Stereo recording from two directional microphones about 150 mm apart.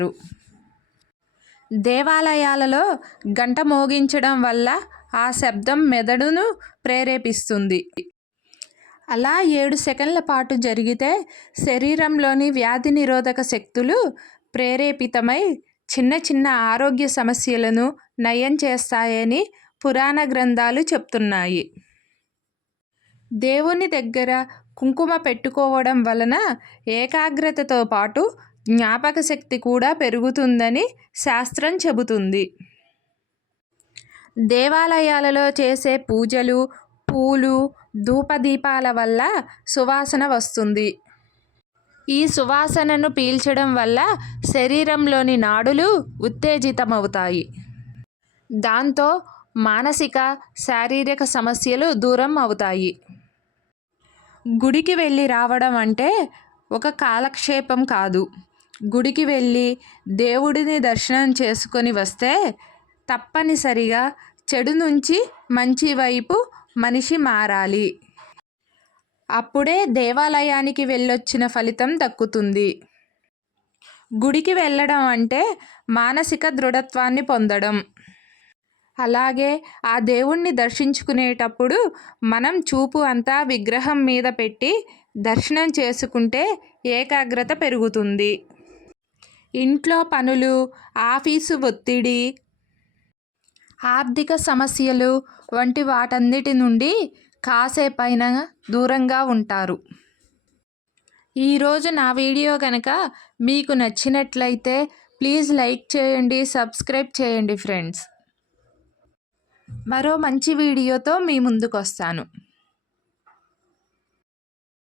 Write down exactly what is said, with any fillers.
దేవాలయాలలో గంట మోగించడం వల్ల ఆ శబ్దం మెదడును ప్రేరేపిస్తుంది. అలా ఏడు సెకండ్ల పాటు జరిగితే శరీరంలోని వ్యాధి నిరోధక శక్తులు ప్రేరేపితమై చిన్న చిన్న ఆరోగ్య సమస్యలను నయం చేస్తాయని పురాణ గ్రంథాలు చెప్తున్నాయి. దేవుని దగ్గర కుంకుమ పెట్టుకోవడం వలన ఏకాగ్రతతో పాటు జ్ఞాపక శక్తి కూడా పెరుగుతుందని శాస్త్రం చెబుతుంది. దేవాలయాలలో చేసే పూజలు, పూలు, ధూపదీపాల వల్ల సువాసన వస్తుంది. ఈ సువాసనను పీల్చడం వల్ల శరీరంలోని నాడులు ఉత్తేజితమవుతాయి. దాంతో మానసిక, శారీరక సమస్యలు దూరం అవుతాయి. గుడికి వెళ్ళి రావడం అంటే ఒక కాలక్షేపం కాదు. గుడికి వెళ్ళి దేవుడిని దర్శనం చేసుకొని వస్తే తప్పనిసరిగా చెడు నుంచి మంచి వైపు మనిషి మారాలి. అప్పుడే దేవాలయానికి వెళ్ళొచ్చిన ఫలితం దక్కుతుంది. గుడికి వెళ్ళడం అంటే మానసిక దృఢత్వాన్ని పొందడం. అలాగే ఆ దేవుణ్ణి దర్శించుకునేటప్పుడు మనం చూపు అంతా విగ్రహం మీద పెట్టి దర్శనం చేసుకుంటే ఏకాగ్రత పెరుగుతుంది. ఇంట్లో పనులు, ఆఫీసు ఒత్తిడి, ఆర్థిక సమస్యలు వంటి వాటన్నిటి నుండి కాసేపైనా దూరంగా ఉంటారు. ఈరోజు నా వీడియో కనుక మీకు నచ్చినట్లయితే ప్లీజ్ లైక్ చేయండి, సబ్స్క్రైబ్ చేయండి ఫ్రెండ్స్. మరో మంచి వీడియోతో మీ ముందుకు వస్తాను.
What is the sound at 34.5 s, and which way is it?
A woman's voice, 55° left (ahead or behind).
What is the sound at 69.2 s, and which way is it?
A woman's voice, 30° left (ahead or behind).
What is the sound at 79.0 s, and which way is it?
A woman's voice, 35° left (ahead or behind).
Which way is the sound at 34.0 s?
35° left (ahead or behind).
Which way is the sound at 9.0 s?
40° left (ahead or behind).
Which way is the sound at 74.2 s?
40° left (ahead or behind).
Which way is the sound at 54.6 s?
45° left (ahead or behind).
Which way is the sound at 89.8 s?
40° left (ahead or behind).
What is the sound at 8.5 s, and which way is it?
Clicking, 25° left (ahead or behind).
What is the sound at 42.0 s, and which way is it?
A woman's voice, 55° left (ahead or behind).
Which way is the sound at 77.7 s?
10° left (ahead or behind).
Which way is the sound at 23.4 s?
30° left (ahead or behind).